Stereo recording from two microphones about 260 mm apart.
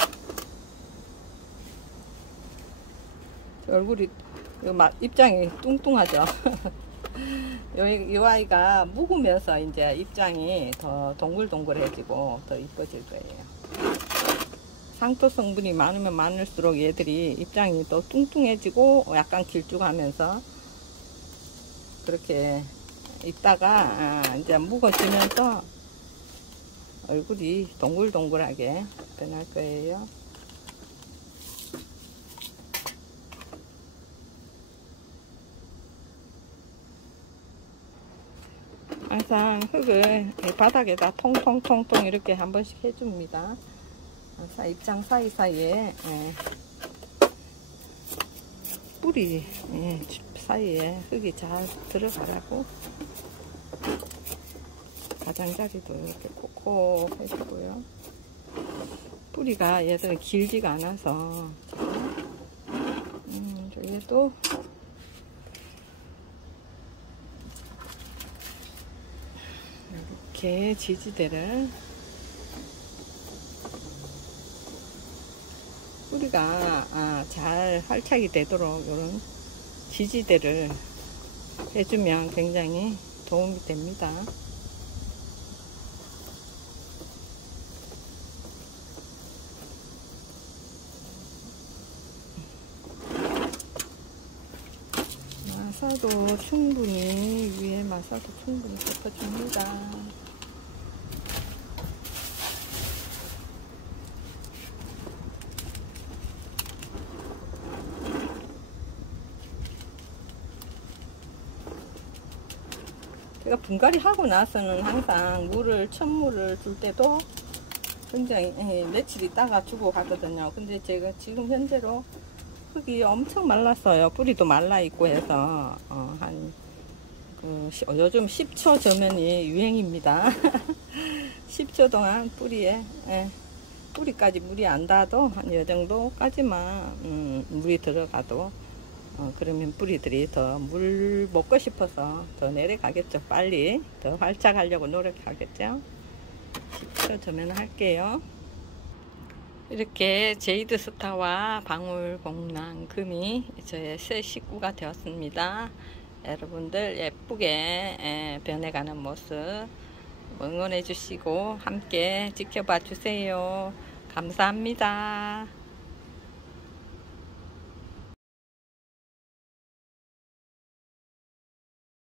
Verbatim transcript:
얼굴이 입장이 뚱뚱하죠. 이 아이가 묵으면서 이제 입장이 더 동글동글해지고 더 이뻐질 거예요. 상토 성분이 많으면 많을수록 얘들이 입장이 또 뚱뚱해지고 약간 길쭉하면서 그렇게 있다가 이제 묵어지면서 얼굴이 동글동글하게 변할 거예요. 항상 흙을 바닥에다 통통통통 이렇게 한 번씩 해줍니다. 입장 사이사이에 뿌리 사이에 흙이 잘 들어가라고 가장자리도 이렇게 콕콕 해주고요. 뿌리가 얘들은 길지가 않아서 음, 얘도 이렇게 지지대를 뿌리가 아, 잘 활착이 되도록 이런 지지대를 해주면 굉장히 도움이 됩니다. 마사도 충분히 위에 마사도 충분히 덮어줍니다. 제가 분갈이 하고 나서는 항상 물을 천물을 줄 때도 굉장히 며칠 있다가 주고 가거든요. 근데 제가 지금 현재로 흙이 엄청 말랐어요. 뿌리도 말라 있고 해서 어, 한 그, 요즘 십 초 저면이 유행입니다. 십 초 동안 뿌리에 예, 뿌리까지 물이 안 닿아도 한 이 정도까지만 음, 물이 들어가도 어, 그러면 뿌리들이 더 물 먹고 싶어서 더 내려가겠죠. 빨리 더 활착하려고 노력하겠죠. 십 초 저면 할게요. 이렇게 제이드 스타와 방울복랑 금이 저의 새 식구가 되었습니다. 여러분들 예쁘게 변해가는 모습 응원해 주시고 함께 지켜봐 주세요. 감사합니다.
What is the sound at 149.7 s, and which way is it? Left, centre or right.
Speech, centre.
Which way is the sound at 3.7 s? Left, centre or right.
Right.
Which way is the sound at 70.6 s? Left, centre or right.
Right.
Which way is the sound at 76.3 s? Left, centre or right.
Right.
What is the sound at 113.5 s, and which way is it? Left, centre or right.
Speech, right.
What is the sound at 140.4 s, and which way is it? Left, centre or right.
Speech, right.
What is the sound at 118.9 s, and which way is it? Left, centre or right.
Speech, right.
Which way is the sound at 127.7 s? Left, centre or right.
Right.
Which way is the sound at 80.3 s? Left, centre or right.
Right.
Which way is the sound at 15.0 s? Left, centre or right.
Right.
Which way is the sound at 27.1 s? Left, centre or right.
Right.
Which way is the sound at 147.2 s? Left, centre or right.
Right.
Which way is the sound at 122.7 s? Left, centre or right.
Right.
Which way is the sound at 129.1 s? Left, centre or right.
Right.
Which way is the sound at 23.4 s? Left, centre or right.
Right.